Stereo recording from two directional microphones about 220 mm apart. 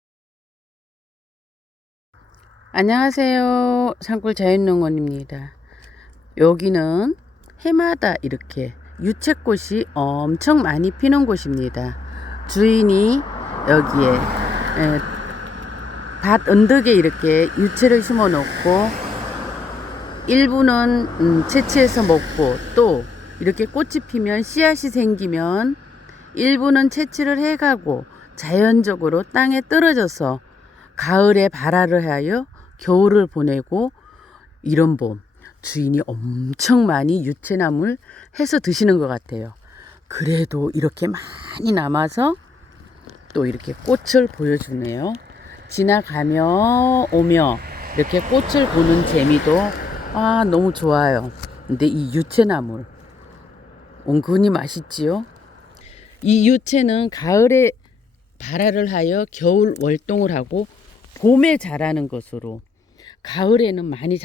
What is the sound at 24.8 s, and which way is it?
Speech, centre (ahead or behind).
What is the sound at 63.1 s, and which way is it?
Speech, 20° left (ahead or behind).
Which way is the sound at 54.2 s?
Centre (ahead or behind).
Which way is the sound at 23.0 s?
90° right.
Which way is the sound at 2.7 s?
Centre (ahead or behind).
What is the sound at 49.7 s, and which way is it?
Speech, 40° left (ahead or behind).